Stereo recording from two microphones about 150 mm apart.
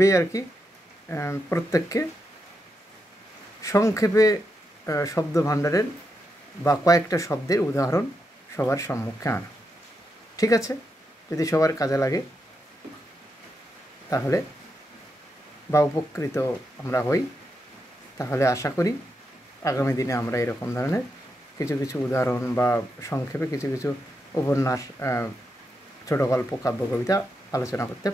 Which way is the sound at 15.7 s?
20° left (ahead or behind).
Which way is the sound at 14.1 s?
20° left (ahead or behind).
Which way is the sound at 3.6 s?
20° left (ahead or behind).